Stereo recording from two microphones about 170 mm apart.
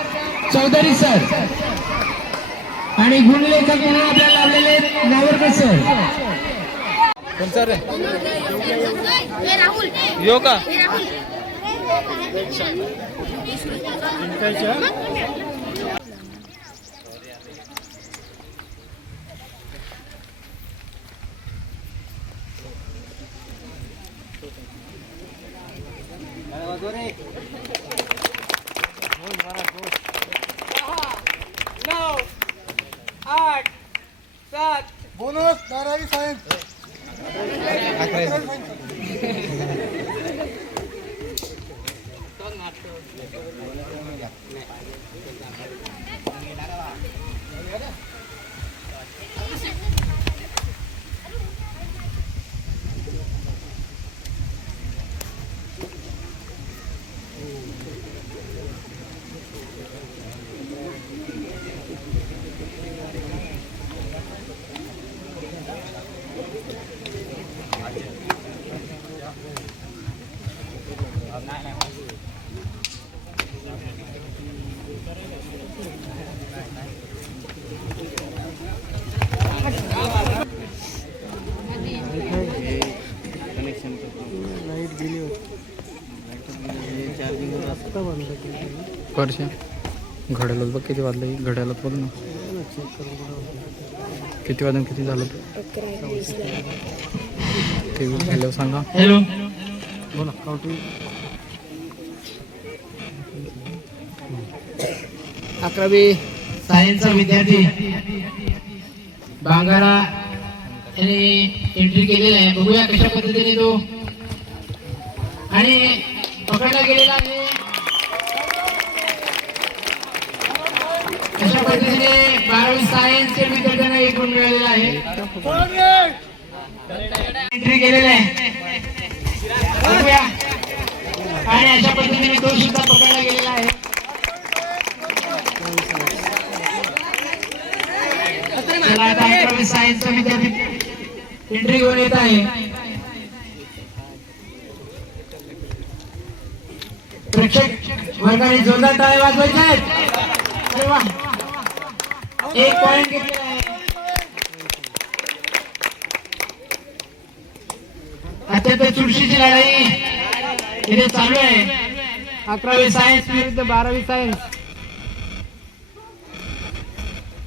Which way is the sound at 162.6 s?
25° right (ahead or behind).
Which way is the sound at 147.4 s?
15° left (ahead or behind).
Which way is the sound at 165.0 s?
25° right (ahead or behind).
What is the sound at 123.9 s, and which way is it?
Speech, 20° left (ahead or behind).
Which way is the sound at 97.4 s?
25° right (ahead or behind).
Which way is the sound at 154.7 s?
70° right (ahead or behind).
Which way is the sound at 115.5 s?
20° left (ahead or behind).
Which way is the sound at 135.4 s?
40° right (ahead or behind).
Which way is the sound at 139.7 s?
15° right (ahead or behind).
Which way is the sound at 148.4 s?
15° left (ahead or behind).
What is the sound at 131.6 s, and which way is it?
Speech, 35° right (ahead or behind).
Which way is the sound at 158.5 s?
20° right (ahead or behind).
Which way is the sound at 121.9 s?
25° right (ahead or behind).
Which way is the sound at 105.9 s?
30° right (ahead or behind).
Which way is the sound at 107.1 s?
20° left (ahead or behind).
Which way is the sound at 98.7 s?
10° right (ahead or behind).